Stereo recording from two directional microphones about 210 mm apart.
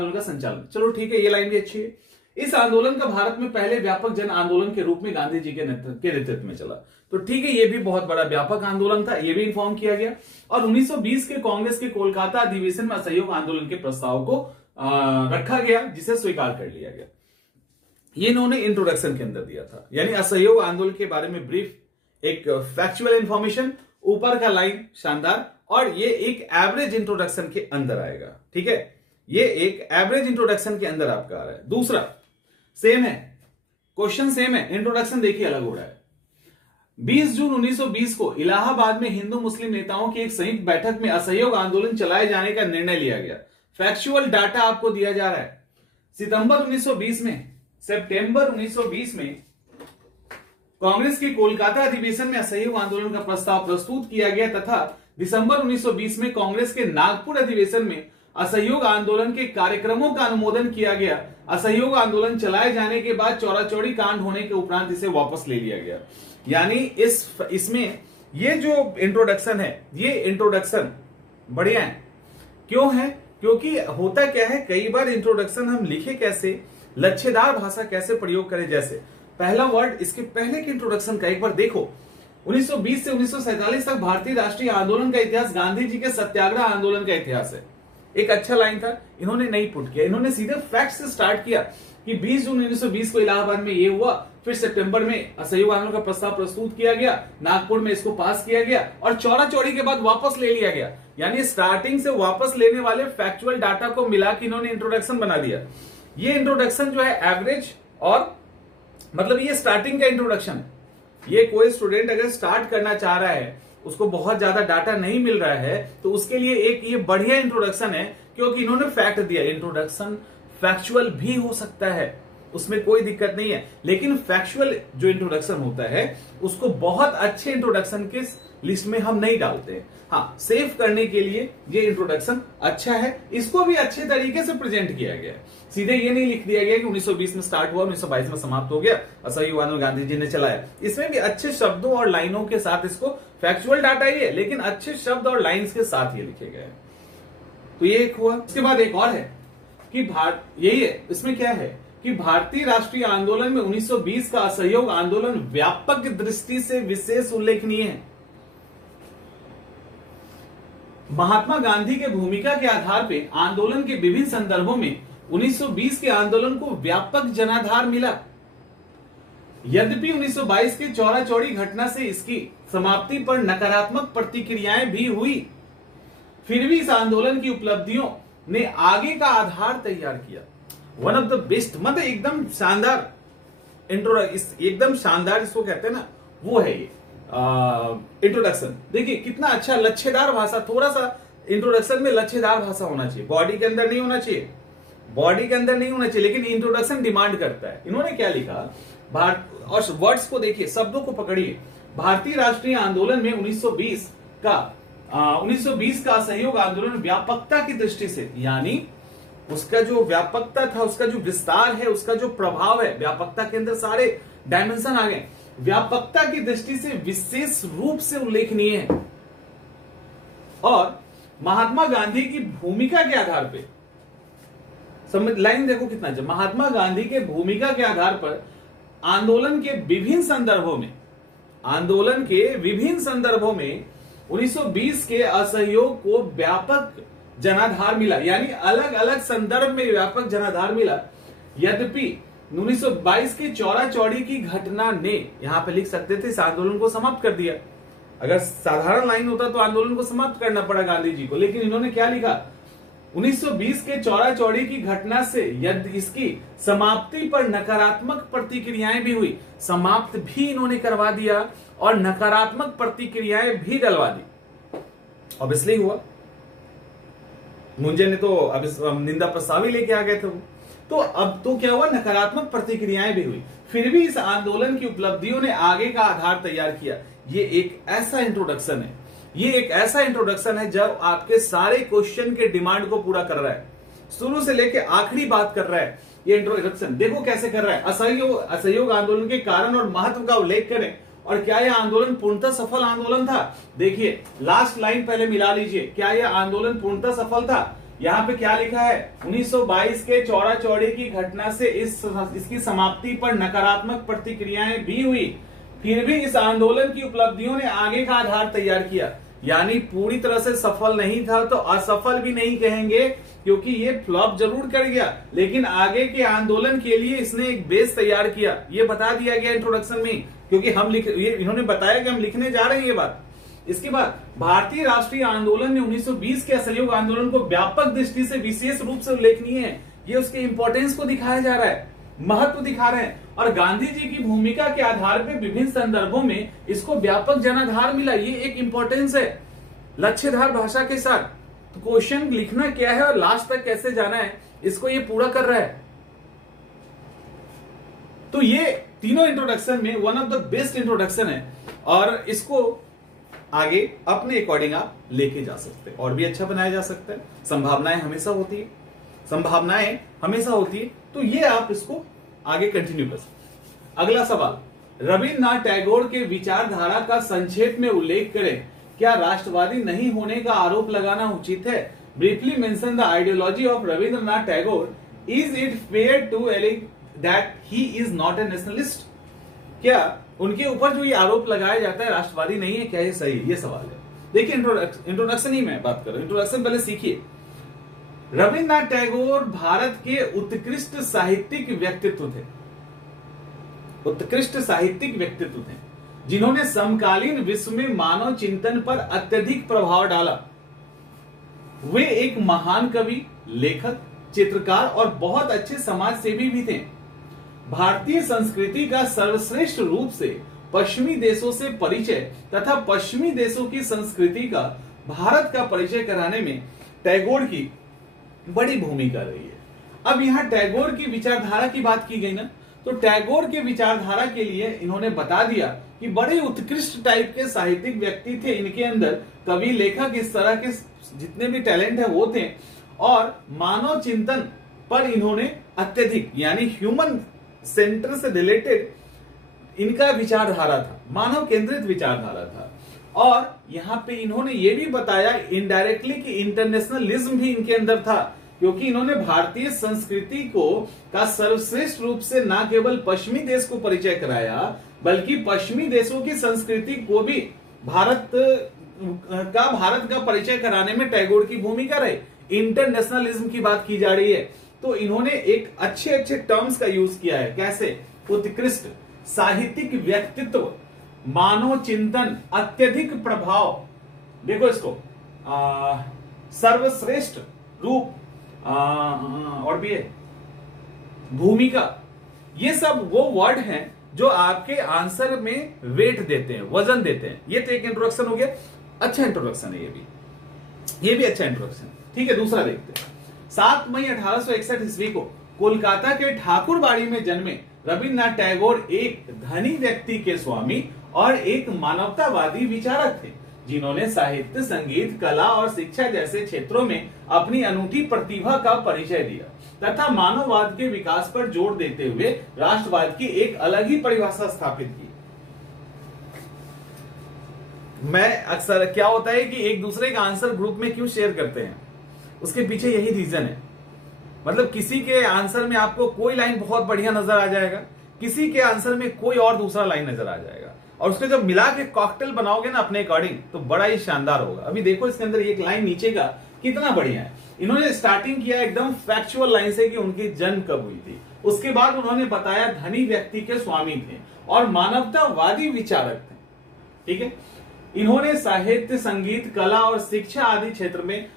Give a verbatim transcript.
आंदोलन का संचालन। चलो ठीक है, ये लाइन भी अच्छी है। इस आंदोलन का भारत में पहले व्यापक जन आंदोलन के रूप में गांधी जी के नेतृत्व में चला। तो ठीक है, ये भी बहुत बड़ा व्यापक आंदोलन था, ये भी इन्फॉर्म किया गया। और उन्नीस सौ बीस के कांग्रेस के कोलकाता अधिवेशन में असहयोग आंदोलन के प्रस्ताव को आ, रखा गया, जिसे स्वीकार कर लिया गया। ये इन्होंने इंट्रोडक्शन के अंदर दिया था, यानी असहयोग आंदोलन के बारे में ब्रीफ, एक फैक्चुअल इंफॉर्मेशन, ऊपर का लाइन शानदार, और ये एक एवरेज इंट्रोडक्शन के अंदर आएगा। ठीक है, ये एक एवरेज इंट्रोडक्शन के अंदर आपका आ रहा है। दूसरा सेम है, क्वेश्चन सेम है, इंट्रोडक्शन देखिए अलग हो रहा है। बीस जून उन्नीस सौ बीस को इलाहाबाद में हिंदू मुस्लिम नेताओं की एक संयुक्त बैठक में असहयोग आंदोलन चलाए जाने का निर्णय लिया गया। फैक्चुअल डाटा आपको दिया जा रहा है। सितंबर उन्नीस सौ बीस में सितंबर उन्नीस सौ बीस में कांग्रेस के कोलकाता अधिवेशन में असहयोग आंदोलन का प्रस्ताव प्रस्तुत किया गया तथा दिसंबर उन्नीस सौ बीस में कांग्रेस के नागपुर अधिवेशन में असहयोग आंदोलन के कार्यक्रमों का अनुमोदन किया गया। असहयोग आंदोलन चलाए जाने के बाद चौराचौड़ी कांड होने के उपरांत इसे वापस ले लिया गया। यानी इस इसमें ये जो इंट्रोडक्शन है, ये इंट्रोडक्शन बढ़िया है। क्यों है? क्योंकि होता क्या है, कई बार इंट्रोडक्शन हम लिखे कैसे, लच्छेदार भाषा कैसे प्रयोग करें। जैसे पहला वर्ड इसके पहले के इंट्रोडक्शन का एक बार देखो। उन्नीस सौ बीस से उन्नीस सौ सैंतालीस तक भारतीय राष्ट्रीय आंदोलन का इतिहास गांधी जी के सत्याग्रह आंदोलन का इतिहास है। एक अच्छा लाइन था, इन्होंने नहीं पुट किया, इन्होंने सीधे फैक्ट से स्टार्ट किया कि बीस जून उन्नीस सौ बीस को इलाहाबाद में ये हुआ, फिर सितंबर में असहयोग आंदोलन का प्रस्ताव प्रस्तुत किया गया, नागपुर में इसको पास किया गया और चौरा चौड़ी के बाद वापस ले लिया गया। यानी स्टार्टिंग से वापस लेने वाले फैक्चुअल डाटा को मिला के इन्होंने इंट्रोडक्शन बना दिया। ये इंट्रोडक्शन जो है एवरेज, और मतलब ये स्टार्टिंग का इंट्रोडक्शन है। ये कोई स्टूडेंट अगर स्टार्ट करना चाह रहा है, उसको बहुत ज्यादा डाटा नहीं मिल रहा है, तो उसके लिए एक ये बढ़िया इंट्रोडक्शन है, क्योंकि इन्होंने फैक्ट दिया। इंट्रोडक्शन फैक्चुअल भी हो सकता है, उसमें कोई दिक्कत नहीं है, लेकिन फैक्चुअल जो इंट्रोडक्शन होता है उसको बहुत अच्छे इंट्रोडक्शन के लिस्ट में हम नहीं डालते हैं। हाँ, सेव करने के लिए ये इंट्रोडक्शन अच्छा है, इसको भी अच्छे तरीके से प्रेजेंट किया गया है। सीधे ये नहीं लिख दिया गया कि उन्नीस सौ बीस में स्टार्ट हुआ, उन्नीस सौ बाईस में समाप्त हो गया, असहयोग आंदोलन गांधी जी ने चलाया। इसमें भी अच्छे शब्दों और लाइनों के साथ, इसको फैक्चुअल डाटा ही है लेकिन अच्छे शब्द और लाइन्स के साथ ये लिखे गए। तो ये एक हुआ। इसके बाद एक और है कि भारत, यही है, इसमें क्या है कि भारतीय राष्ट्रीय आंदोलन में उन्नीस सौ बीस का असहयोग आंदोलन व्यापक दृष्टि से विशेष उल्लेखनीय है। महात्मा गांधी के भूमिका के आधार पर आंदोलन के विभिन्न संदर्भों में उन्नीस सौ बीस के आंदोलन को व्यापक जनाधार मिला। यद्यपि उन्नीस सौ बाईस के चौरा चौड़ी घटना से इसकी समाप्ति पर नकारात्मक प्रतिक्रियाएं भी हुई, फिर भी इस आंदोलन की उपलब्धियों ने आगे का आधार तैयार किया। वन ऑफ द बेस्ट, मतलब एकदम शानदार इंट्रोडक्शन, एकदम शानदार इसको कहते हैं ना, वो है ये इंट्रोडक्शन। देखिए कितना अच्छा, लच्छेदार भाषा, थोड़ा सा इंट्रोडक्शन में लच्छेदार भाषा होना चाहिए, बॉडी के अंदर नहीं होना चाहिए, बॉडी के अंदर नहीं होना चाहिए, लेकिन इंट्रोडक्शन डिमांड करता है। इन्होंने क्या लिखा, भारत, और वर्ड्स को देखिए, शब्दों को पकड़िए। भारतीय राष्ट्रीय आंदोलन में उन्नीस सौ बीस का उन्नीस सौ बीस का असहयोग आंदोलन व्यापकता की दृष्टि से, यानी उसका जो व्यापकता था, उसका जो विस्तार है, उसका जो प्रभाव है, व्यापकता के अंदर सारे डायमेंशन आ गए, व्यापकता की दृष्टि से विशेष रूप से उल्लेखनीय है। और महात्मा गांधी की भूमिका के आधार पर, समझ, लाइन देखो कितना अच्छा, महात्मा गांधी के भूमिका के आधार पर आंदोलन के विभिन्न संदर्भों में आंदोलन के विभिन्न संदर्भों में उन्नीस सौ बीस के असहयोग को व्यापक जनाधार मिला, यानी अलग अलग संदर्भ में व्यापक जनाधार मिला। यद्यपि उन्नीस सौ बाईस की चौरा चौड़ी की घटना ने, यहां पे लिख सकते थे, इस आंदोलन को समाप्त कर दिया। अगर साधारण लाइन होता तो आंदोलन को समाप्त करना पड़ा गांधी जी को, लेकिन इन्होंने क्या लिखा, उन्नीस सौ बीस के चौरा चौड़ी की घटना से यदि इसकी समाप्ति पर नकारात्मक प्रतिक्रियाएं भी हुई, समाप्त भी इन्होंने करवा दिया और नकारात्मक प्रतिक्रियाएं भी डलवा दी। ऑब्वियसली हुआ, मुंजे ने तो अब निंदा प्रस्ताव ही लेके आ गए थे वो, तो अब तो क्या हुआ, नकारात्मक प्रतिक्रियाएं भी हुई, फिर भी इस आंदोलन की उपलब्धियों ने आगे का आधार तैयार किया। ये एक ऐसा इंट्रोडक्शन है ये एक ऐसा इंट्रोडक्शन है जब आपके सारे क्वेश्चन के डिमांड को पूरा कर रहा है। शुरू से लेके आखिरी बात कर रहा है ये इंट्रोडक्शन। देखो कैसे कर रहा है, असहयोग असहयोग आंदोलन के कारण और महत्व का उल्लेख करें और क्या यह आंदोलन पूर्णतः सफल आंदोलन था। देखिए लास्ट लाइन पहले मिला लीजिए, क्या यह आंदोलन पूर्णतः सफल था। यहाँ पे क्या लिखा है, उन्नीस सौ बाईस के चौरा चौड़ी की घटना से इस इसकी समाप्ति पर नकारात्मक प्रतिक्रियाएं भी हुई, फिर भी इस आंदोलन की उपलब्धियों ने आगे का आधार तैयार किया। यानी पूरी तरह से सफल नहीं था तो असफल भी नहीं कहेंगे, क्योंकि ये फ्लॉप जरूर कर गया लेकिन आगे के आंदोलन के लिए इसने एक बेस तैयार किया। ये बता दिया गया इंट्रोडक्शन में, क्योंकि हम लिख ये इन्होंने बताया कि हम लिखने जा रहे हैं ये बात। इसके बाद भारतीय राष्ट्रीय आंदोलन ने उन्नीस सौ बीस के असहयोग आंदोलन को व्यापक दृष्टि से विशेष रूप से उल्लेखनीय है। ये उसके इंपॉर्टेंस को दिखाया जा रहा है, महत्व दिखा रहे हैं और गांधी जी की भूमिका के आधार पर विभिन्न संदर्भों में इसको व्यापक जनाधार मिला। ये एक इंपॉर्टेंस है लक्ष्यधार भाषा के साथ। तो क्वेश्चन लिखना क्या है और लास्ट तक कैसे जाना है इसको ये पूरा कर रहा है। तो ये तीनों इंट्रोडक्शन में one of the best introduction है और इसको आगे अपने अकॉर्डिंग आप लेके जा सकते हैं और भी अच्छा बनाया जा सकता है। संभावनाएं हमेशा होती है, संभावनाएं हमेशा होती है। तो ये आप इसको आगे कंटिन्यू कर सकते। अगला सवाल, रविन्द्रनाथ टैगोर के विचारधारा का संक्षेप में उल्लेख करें। क्या राष्ट्रवादी नहीं होने का आरोप लगाना उचित है? Briefly mention the ideology of Rabindranath Tagore. Is it fair to एलिग that he is not a nationalist? क्या उनके ऊपर जो ये आरोप लगाया जाता है राष्ट्रवादी नहीं है, क्या ये सही है? ये सवाल है। देखिए इंट्रोडक्शन ही मैं बात कर रहा हूं, इंट्रोडक्शन पहले सीखिए। रविन्द्रनाथ टैगोर भारत के उत्कृष्ट साहित्यिक व्यक्तित्व थे, उत्कृष्ट साहित्यिक व्यक्तित्व थे जिन्होंने समकालीन विश्व में मानव चिंतन पर अत्यधिक प्रभाव डाला। वे एक महान कवि, लेखक, चित्रकार और बहुत अच्छे समाज सेवी भी थे। भारतीय संस्कृति का सर्वश्रेष्ठ रूप से पश्चिमी देशों से परिचय तथा पश्चिमी देशों की संस्कृति का भारत का परिचय कराने में टैगोर की बड़ी भूमिका रही है। अब यहां टैगोर की विचारधारा की बात की गई ना, तो टैगोर के विचारधारा के लिए इन्होंने बता दिया कि बड़े उत्कृष्ट टाइप के साहित्यिक व्यक्ति थे। इनके अंदर कवि, लेखक, इस तरह के जितने भी टैलेंट है वो थे और मानव चिंतन पर इन्होंने अत्यधिक यानी ह्यूमन सेंटर से रिलेटेड इनका विचारधारा था, मानव केंद्रित विचारधारा था। और यहां पे इन्होंने ये भी बताया इनडायरेक्टली कि इंटरनेशनलिज्म भी इनके अंदर था, क्योंकि इन्होंने भारतीय संस्कृति को का सर्वश्रेष्ठ रूप से न केवल पश्चिमी देश को परिचय कराया बल्कि पश्चिमी देशों की संस्कृति को भी भारत का भारत का परिचय कराने में टैगोर की भूमिका रही। इंटरनेशनलिज्म की बात की जा रही है तो इन्होंने एक अच्छे अच्छे टर्म्स का यूज किया है। कैसे? उत्कृष्ट साहित्यिक व्यक्तित्व, मानव चिंतन, अत्यधिक प्रभाव, देखो इसको आ, सर्वश्रेष्ठ रूप आ, और भी है भूमिका। ये सब वो वर्ड हैं जो आपके आंसर में वेट देते हैं, वजन देते हैं। ये तो एक इंट्रोडक्शन हो गया, अच्छा इंट्रोडक्शन है ये भी, ये भी अच्छा इंट्रोडक्शन। ठीक है, दूसरा देखते हैं। सात मई अठारह सौ इकसठ ईस्वी को कोलकाता के ठाकुरबाड़ी में जन्मे रविन्द्रनाथ टैगोर एक धनी व्यक्ति के स्वामी और एक मानवतावादी विचारक थे, जिन्होंने साहित्य, संगीत, कला और शिक्षा जैसे क्षेत्रों में अपनी अनूठी प्रतिभा का परिचय दिया तथा मानववाद के विकास पर जोर देते हुए राष्ट्रवाद की एक अलग ही परिभाषा स्थापित की। मैं अक्सर क्या होता है कि एक दूसरे का आंसर ग्रुप में क्यों शेयर करते हैं, उसके पीछे यही रीजन है। मतलब किसी के आंसर में आपको कोई लाइन बहुत बढ़िया नजर आ जाएगा, किसी के आंसर में कोई और दूसरा लाइन नजर आ जाएगा और उसको जब मिला के कॉकटेल बनाओगे ना अपने अकॉर्डिंग तो बड़ा ही शानदार होगा। अभी देखो इसके अंदर एक लाइन नीचे का कितना बढ़िया है। इन्होंने स्टार्टिंग किया एकदम फैक्चुअल लाइन से कि उनकी जन्म कब हुई थी, उसके बाद उन्होंने बताया धनी व्यक्ति के स्वामी थे और मानवतावादी विचारक थे। ठीक है, इन्होंने साहित्य, संगीत, कला और शिक्षा आदि क्षेत्र में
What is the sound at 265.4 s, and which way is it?
Speech, 10° left (ahead or behind).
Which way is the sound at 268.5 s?
15° left (ahead or behind).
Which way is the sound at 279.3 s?
20° left (ahead or behind).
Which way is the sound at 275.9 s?
20° left (ahead or behind).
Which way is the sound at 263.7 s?
15° left (ahead or behind).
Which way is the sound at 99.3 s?
25° left (ahead or behind).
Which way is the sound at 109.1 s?
10° left (ahead or behind).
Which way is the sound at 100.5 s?
10° left (ahead or behind).